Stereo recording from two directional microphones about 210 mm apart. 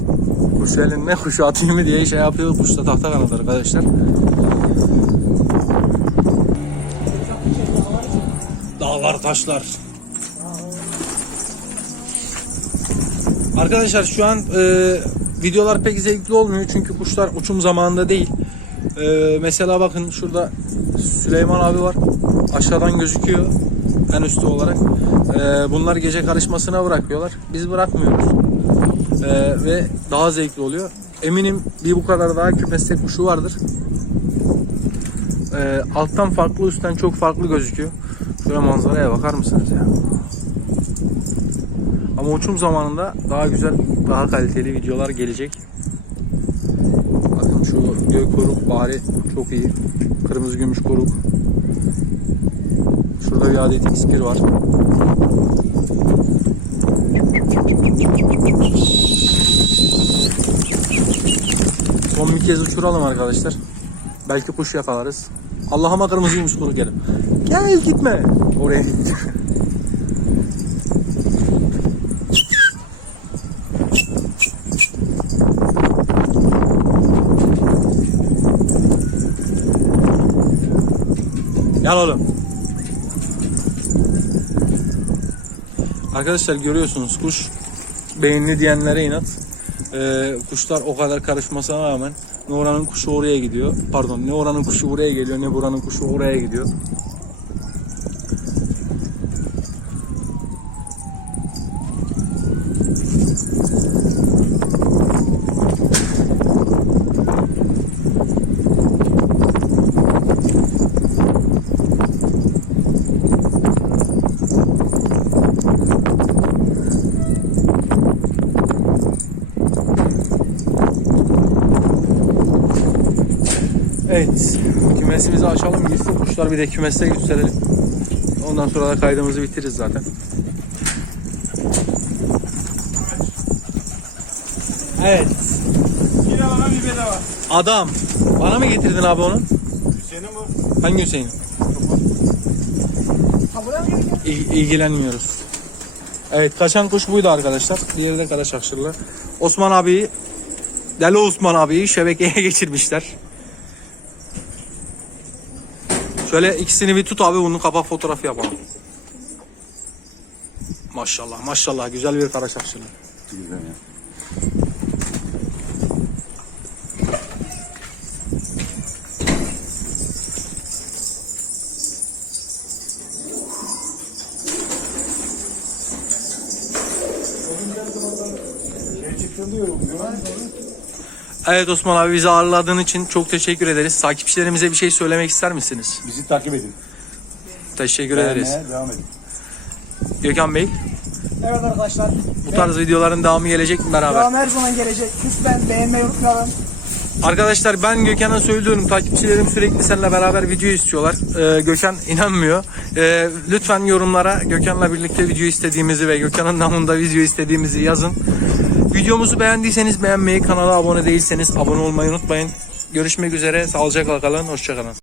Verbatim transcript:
Kuş eline kuşu atayım mı diye şey yapıyor. Kuşta tahta kanadı arkadaşlar. Dağlar, taşlar. Arkadaşlar şu an e, videolar pek zevkli olmuyor çünkü kuşlar uçum zamanında değil. E, mesela bakın şurada Süleyman abi var. Aşağıdan gözüküyor en üstü olarak. E, bunlar gece karışmasına bırakıyorlar. Biz bırakmıyoruz. E, ve daha zevkli oluyor. Eminim bir bu kadar daha kümeste kuşu vardır. E, alttan farklı, üstten çok farklı gözüküyor. Şöyle manzaraya bakar mısınız ya? Ama uçum zamanında daha güzel, daha kaliteli videolar gelecek. Bakın şu gök koruk bari çok iyi. Kırmızı gümüş koruk. Şurada bir adet ispir var. Son bir kez uçuralım arkadaşlar. Belki kuş yakalarız. Allah'ıma kırmızı gümüş koruk gelin. Gel gitme. Oraya git. Gel oğlum. Arkadaşlar görüyorsunuz kuş beğenli diyenlere inat. Ee, kuşlar o kadar karışmasına rağmen ne oranın kuşu oraya gidiyor. Pardon, ne oranın kuşu buraya geliyor, ne buranın kuşu oraya gidiyor. Evet, kümesimizi açalım gitsin, kuşlar bir de kümeste gösterelim. Ondan sonra da kaydımızı bitiririz zaten. Evet. Bir bana bir bedava. Adam. Bana mı getirdin abi onu? Hüseyin'in bu. Hangi Hüseyin? İl ilgilenmiyoruz. Evet, kaçan kuş buydu arkadaşlar. Diğeri de kara şakşırlı. Osman abiyi, Deli Osman abiyi şebekeye geçirmişler. Şöyle ikisini bir tut abi, bunun kapak fotoğrafı yapalım. Maşallah maşallah, güzel bir kara şakşırlı. Güzel ya. Evet Osman abi, bizi ağırladığın için çok teşekkür ederiz. Takipçilerimize bir şey söylemek ister misiniz? Bizi takip edin. Teşekkür Beğenmeye ederiz. Devam edin. Gökhan Bey. Evet arkadaşlar. Bu tarz evet. videoların devamı gelecek mi beraber? Devam her zaman gelecek. Lütfen beğenmeyi unutmayalım. Arkadaşlar ben Gökhan'a söylüyorum. Takipçilerim sürekli seninle beraber video istiyorlar. Ee, Gökhan inanmıyor. Ee, lütfen yorumlara Gökhan'la birlikte video istediğimizi ve Gökhan'ın namında video istediğimizi yazın. Videomuzu beğendiyseniz beğenmeyi, kanala abone değilseniz abone olmayı unutmayın. Görüşmek üzere. Sağlıcakla kalın. Hoşça kalın.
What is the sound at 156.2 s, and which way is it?
A man's voice, 5° right (ahead or behind).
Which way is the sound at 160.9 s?
Centre (ahead or behind).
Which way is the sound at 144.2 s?
35° right (ahead or behind).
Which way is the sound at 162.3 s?
20° right (ahead or behind).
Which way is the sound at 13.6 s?
35° right (ahead or behind).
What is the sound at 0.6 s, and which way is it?
Speech, 15° right (ahead or behind).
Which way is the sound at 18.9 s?
35° right (ahead or behind).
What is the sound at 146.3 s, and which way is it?
Speech, 20° right (ahead or behind).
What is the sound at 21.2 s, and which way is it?
Speech, 20° right (ahead or behind).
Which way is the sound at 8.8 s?
30° right (ahead or behind).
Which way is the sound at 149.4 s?
5° right (ahead or behind).